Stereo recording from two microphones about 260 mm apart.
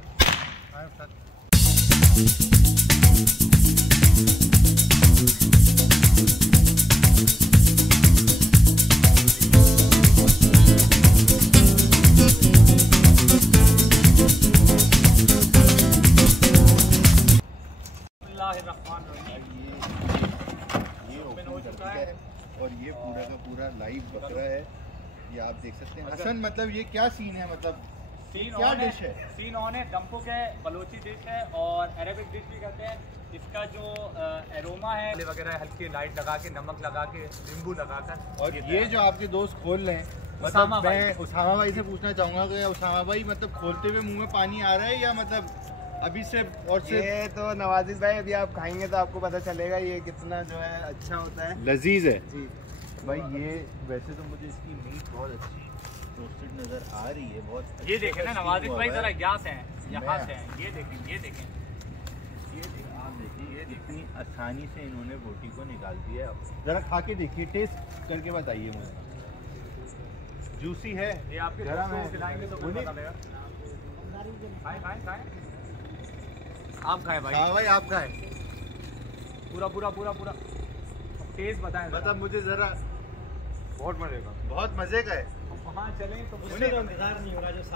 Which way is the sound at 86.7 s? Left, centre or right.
Left.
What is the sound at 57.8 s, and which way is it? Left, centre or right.
Speech, centre.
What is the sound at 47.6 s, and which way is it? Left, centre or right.
Speech, centre.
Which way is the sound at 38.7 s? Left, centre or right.
Centre.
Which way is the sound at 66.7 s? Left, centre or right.
Centre.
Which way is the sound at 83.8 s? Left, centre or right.
Centre.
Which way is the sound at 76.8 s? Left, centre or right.
Centre.